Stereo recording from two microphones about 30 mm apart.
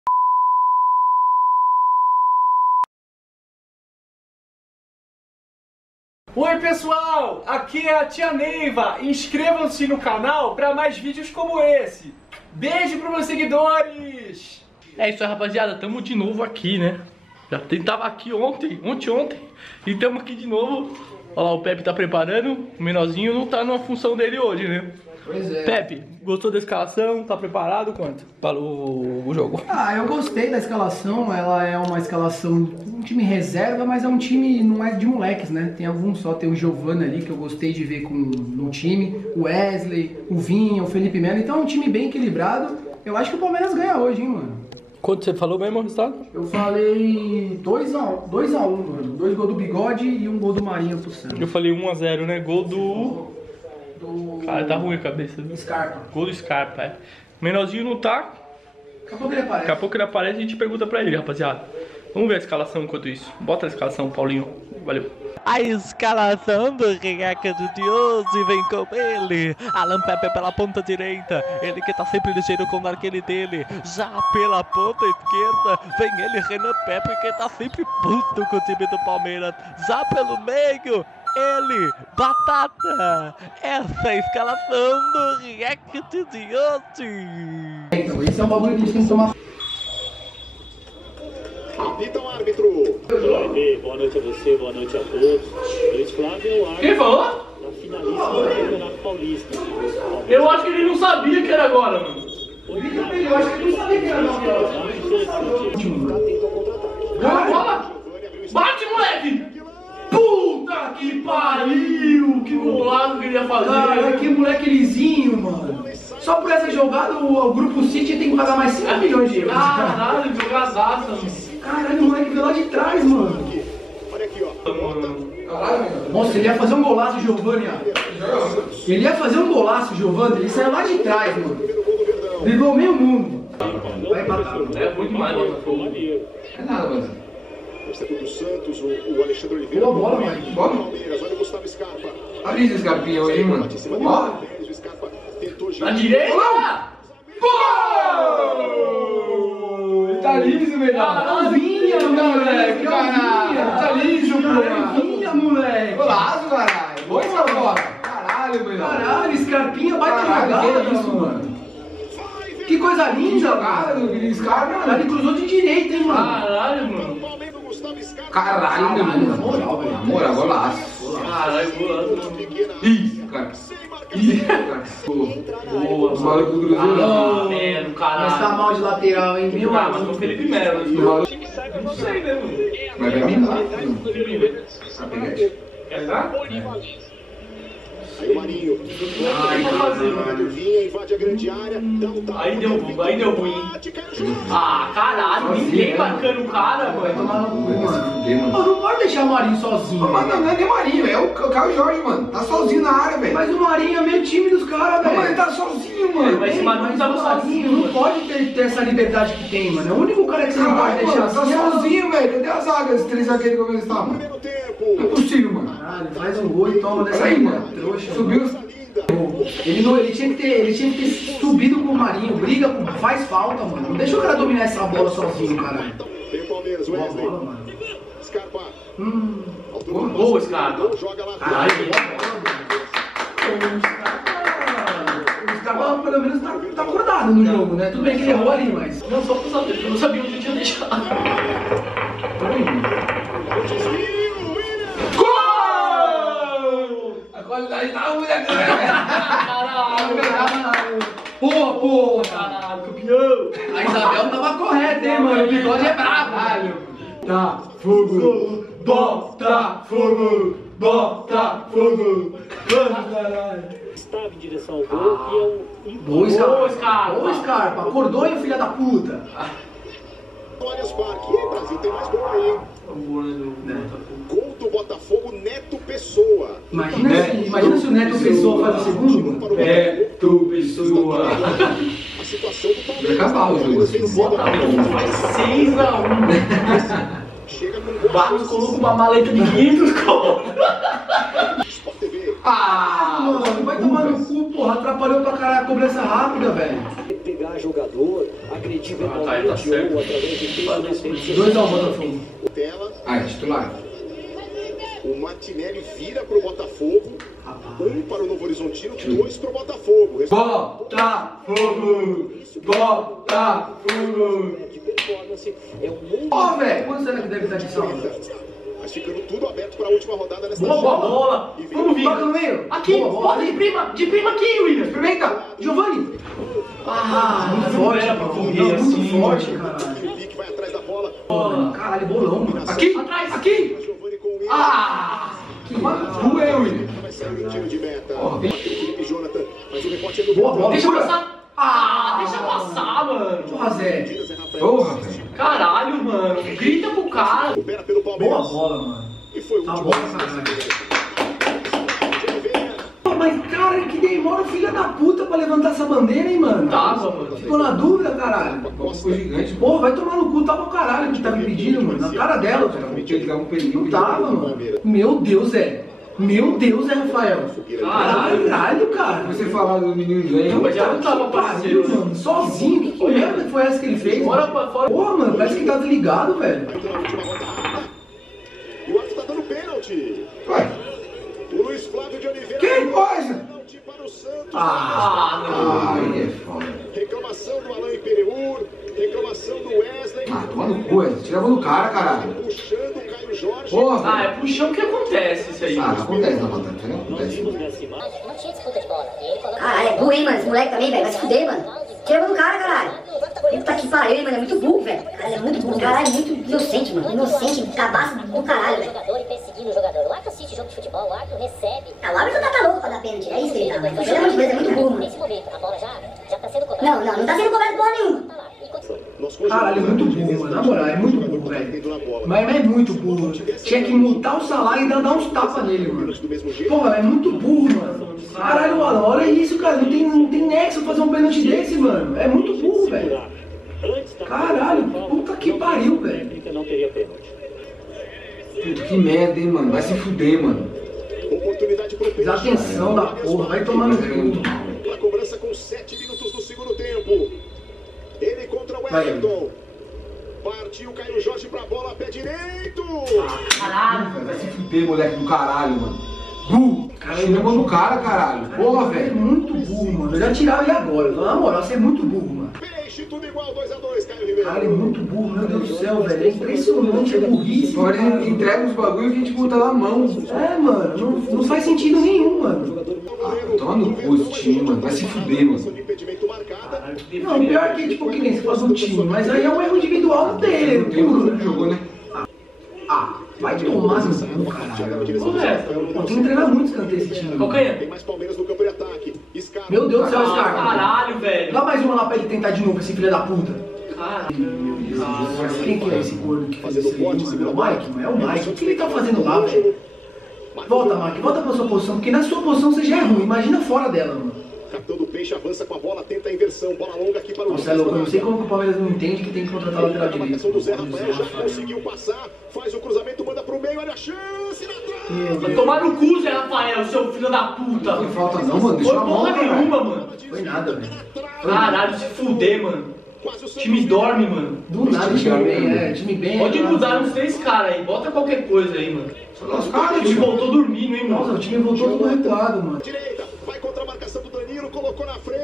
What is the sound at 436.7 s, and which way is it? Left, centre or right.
Speech, left.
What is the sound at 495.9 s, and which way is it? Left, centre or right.
A man's voice, centre.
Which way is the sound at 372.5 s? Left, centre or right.
Centre.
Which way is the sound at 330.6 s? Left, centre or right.
Left.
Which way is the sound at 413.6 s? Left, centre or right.
Centre.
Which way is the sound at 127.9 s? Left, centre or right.
Centre.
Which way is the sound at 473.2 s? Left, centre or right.
Left.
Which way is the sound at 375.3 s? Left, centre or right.
Centre.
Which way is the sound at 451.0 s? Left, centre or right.
Left.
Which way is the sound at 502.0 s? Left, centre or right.
Centre.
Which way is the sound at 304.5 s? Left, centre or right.
Left.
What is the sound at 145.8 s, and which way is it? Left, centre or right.
Speech, centre.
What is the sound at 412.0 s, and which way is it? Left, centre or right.
A woman's voice, centre.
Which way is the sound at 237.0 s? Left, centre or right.
Centre.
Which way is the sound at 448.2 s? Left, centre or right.
Left.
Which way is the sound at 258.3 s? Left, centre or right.
Centre.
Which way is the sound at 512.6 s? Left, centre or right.
Left.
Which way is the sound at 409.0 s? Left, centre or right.
Left.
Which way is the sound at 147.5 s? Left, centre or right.
Centre.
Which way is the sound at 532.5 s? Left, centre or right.
Centre.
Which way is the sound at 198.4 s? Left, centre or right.
Left.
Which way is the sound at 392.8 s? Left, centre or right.
Left.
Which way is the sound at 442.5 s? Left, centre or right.
Centre.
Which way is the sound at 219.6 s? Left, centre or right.
Centre.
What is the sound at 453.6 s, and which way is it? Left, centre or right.
A man's voice, centre.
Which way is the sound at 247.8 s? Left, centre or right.
Centre.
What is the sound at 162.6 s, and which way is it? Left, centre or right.
Battle cry, centre.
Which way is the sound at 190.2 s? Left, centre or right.
Centre.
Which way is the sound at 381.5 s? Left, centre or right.
Left.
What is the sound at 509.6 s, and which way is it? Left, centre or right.
Speech, centre.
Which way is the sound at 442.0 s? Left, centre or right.
Centre.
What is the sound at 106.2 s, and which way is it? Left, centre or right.
Music, left.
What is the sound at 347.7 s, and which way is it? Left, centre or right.
A man's voice, left.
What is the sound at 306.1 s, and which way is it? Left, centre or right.
Speech, left.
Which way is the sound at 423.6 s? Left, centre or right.
Centre.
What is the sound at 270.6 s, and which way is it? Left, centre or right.
Speech, left.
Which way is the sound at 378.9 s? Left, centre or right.
Left.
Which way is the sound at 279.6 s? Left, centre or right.
Centre.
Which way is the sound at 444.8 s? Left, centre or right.
Left.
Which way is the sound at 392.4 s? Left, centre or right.
Left.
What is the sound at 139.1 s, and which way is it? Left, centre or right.
Speech, left.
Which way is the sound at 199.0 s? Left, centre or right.
Centre.